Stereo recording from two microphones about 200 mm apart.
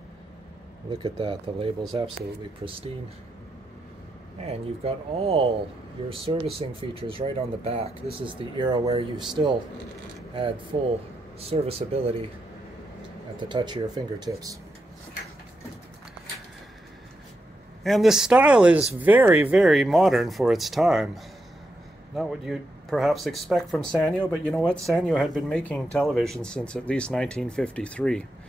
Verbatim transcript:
Look at that, the label's absolutely pristine. And you've got all your servicing features right on the back. This is the era where you still had full serviceability at the touch of your fingertips. And this style is very, very modern for its time. Not what you'd perhaps expect from Sanyo, but you know what? Sanyo had been making television since at least nineteen fifty-three.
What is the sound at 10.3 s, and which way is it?
Speech, 25° right (ahead or behind).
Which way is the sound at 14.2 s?
15° right (ahead or behind).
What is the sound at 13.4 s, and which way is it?
Speech, 25° right (ahead or behind).